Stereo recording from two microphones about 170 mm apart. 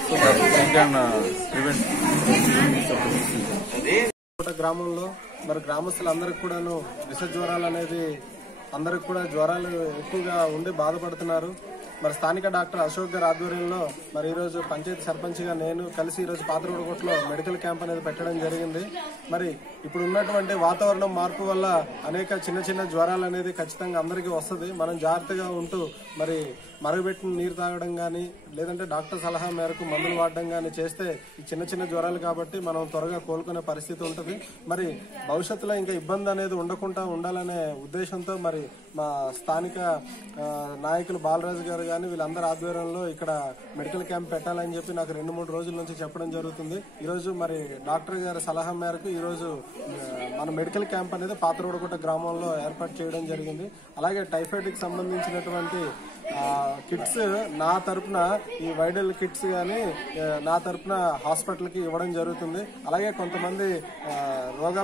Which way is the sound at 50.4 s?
25° left (ahead or behind).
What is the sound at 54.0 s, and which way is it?
A man's voice, 30° left (ahead or behind).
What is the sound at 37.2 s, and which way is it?
A man's voice, 30° left (ahead or behind).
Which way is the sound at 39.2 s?
30° left (ahead or behind).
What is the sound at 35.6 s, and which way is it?
A man's voice, 30° left (ahead or behind).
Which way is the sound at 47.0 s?
20° left (ahead or behind).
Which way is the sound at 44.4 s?
15° left (ahead or behind).